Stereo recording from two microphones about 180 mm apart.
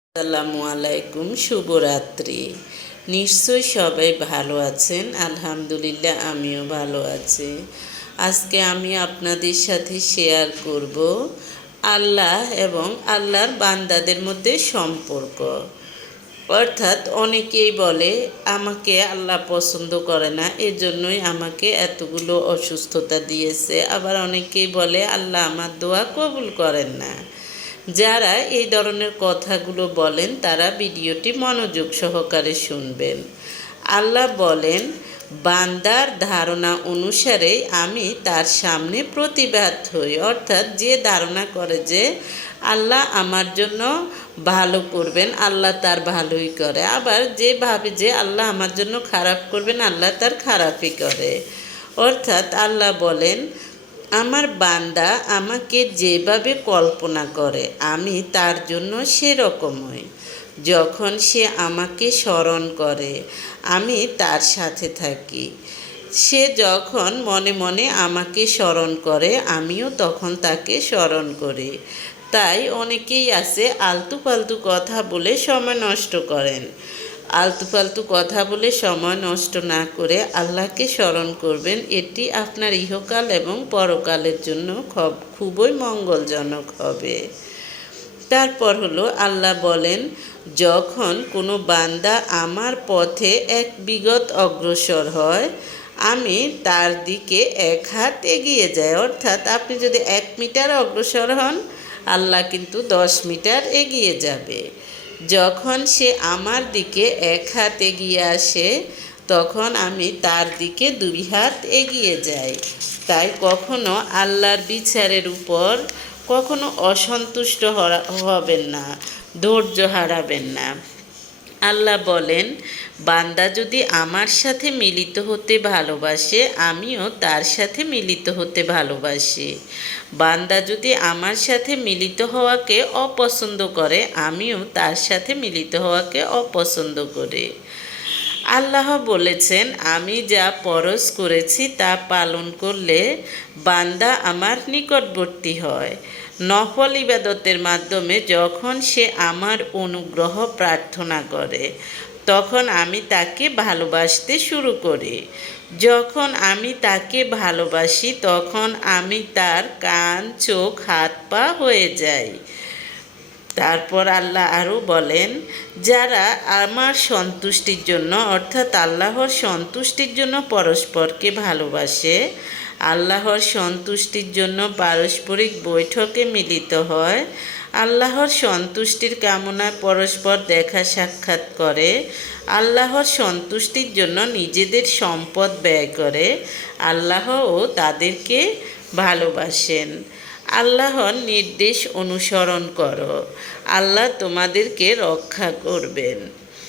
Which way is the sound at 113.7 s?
Centre (ahead or behind).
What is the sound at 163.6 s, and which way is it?
Speech, 15° left (ahead or behind).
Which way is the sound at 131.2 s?
5° left (ahead or behind).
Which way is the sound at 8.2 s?
15° left (ahead or behind).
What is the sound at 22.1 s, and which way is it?
Speech, 15° left (ahead or behind).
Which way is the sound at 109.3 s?
10° left (ahead or behind).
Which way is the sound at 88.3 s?
10° left (ahead or behind).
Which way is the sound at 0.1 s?
20° left (ahead or behind).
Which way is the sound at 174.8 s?
10° left (ahead or behind).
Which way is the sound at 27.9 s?
15° left (ahead or behind).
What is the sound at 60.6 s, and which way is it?
Speech, 10° left (ahead or behind).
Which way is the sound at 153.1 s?
10° left (ahead or behind).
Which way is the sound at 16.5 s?
15° left (ahead or behind).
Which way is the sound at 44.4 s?
15° left (ahead or behind).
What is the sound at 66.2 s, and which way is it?
A man's voice, 15° left (ahead or behind).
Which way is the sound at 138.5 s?
10° left (ahead or behind).